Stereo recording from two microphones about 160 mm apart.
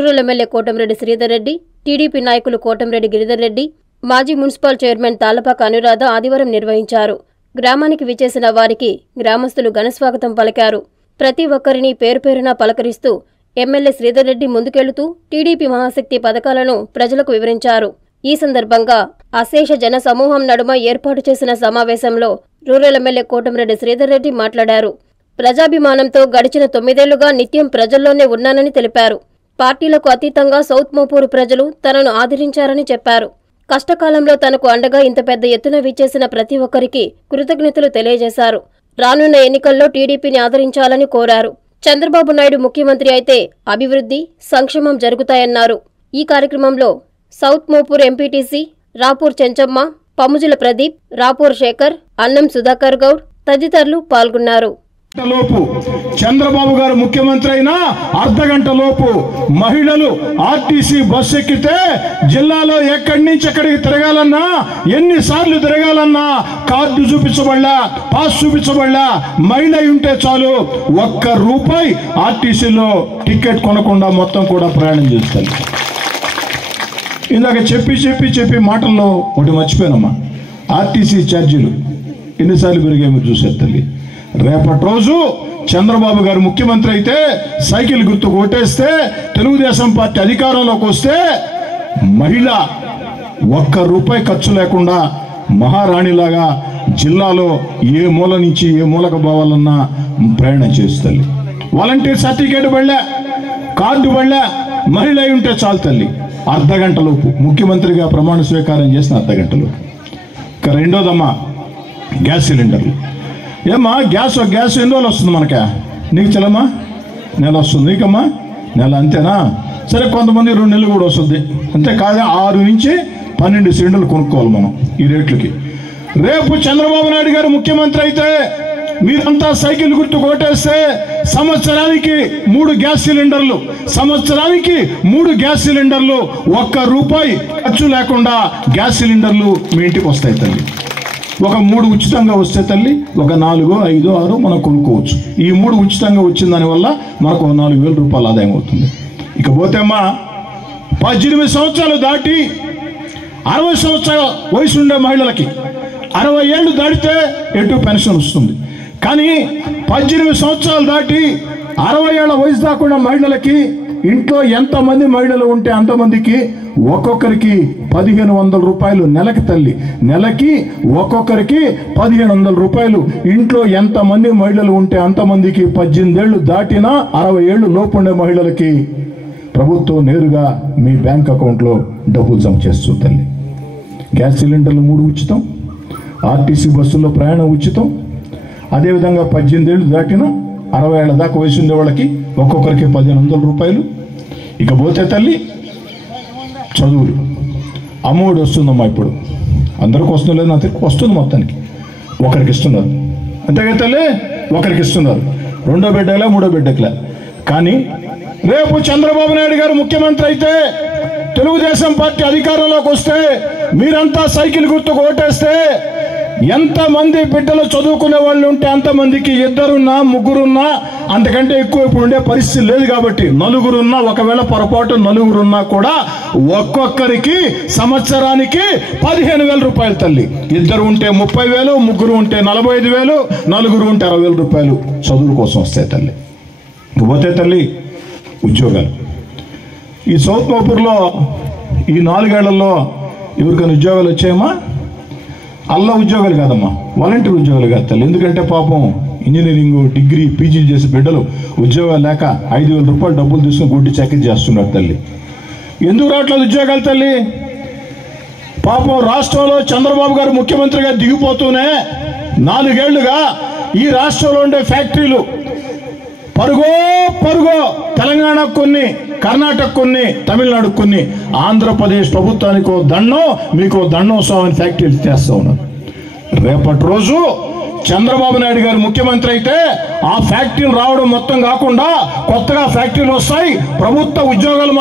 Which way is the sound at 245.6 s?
5° right (ahead or behind).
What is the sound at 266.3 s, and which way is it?
A man's voice, 10° right (ahead or behind).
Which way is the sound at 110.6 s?
10° right (ahead or behind).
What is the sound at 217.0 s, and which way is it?
A man's voice, centre (ahead or behind).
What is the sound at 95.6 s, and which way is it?
A man's voice, 5° right (ahead or behind).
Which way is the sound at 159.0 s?
10° right (ahead or behind).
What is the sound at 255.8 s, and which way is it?
A man's voice, 5° right (ahead or behind).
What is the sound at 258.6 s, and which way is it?
A man's voice, 10° right (ahead or behind).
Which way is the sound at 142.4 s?
10° right (ahead or behind).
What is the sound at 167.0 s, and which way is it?
Speech, 5° right (ahead or behind).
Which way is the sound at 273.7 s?
5° right (ahead or behind).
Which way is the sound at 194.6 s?
10° right (ahead or behind).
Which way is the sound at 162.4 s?
5° right (ahead or behind).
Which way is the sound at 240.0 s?
10° right (ahead or behind).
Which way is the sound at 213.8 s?
10° right (ahead or behind).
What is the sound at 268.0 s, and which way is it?
A man's voice, 10° right (ahead or behind).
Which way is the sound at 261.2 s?
10° right (ahead or behind).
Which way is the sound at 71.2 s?
5° right (ahead or behind).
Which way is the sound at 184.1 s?
5° left (ahead or behind).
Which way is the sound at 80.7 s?
5° right (ahead or behind).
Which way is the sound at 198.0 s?
5° right (ahead or behind).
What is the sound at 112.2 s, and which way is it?
A man's voice, 10° right (ahead or behind).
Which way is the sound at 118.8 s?
5° right (ahead or behind).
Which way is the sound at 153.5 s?
5° right (ahead or behind).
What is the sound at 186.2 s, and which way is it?
Speech, centre (ahead or behind).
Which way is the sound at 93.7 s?
5° right (ahead or behind).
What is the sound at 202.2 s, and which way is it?
A man's voice, 20° right (ahead or behind).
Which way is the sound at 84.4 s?
5° right (ahead or behind).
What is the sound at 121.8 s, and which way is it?
A man's voice, 5° right (ahead or behind).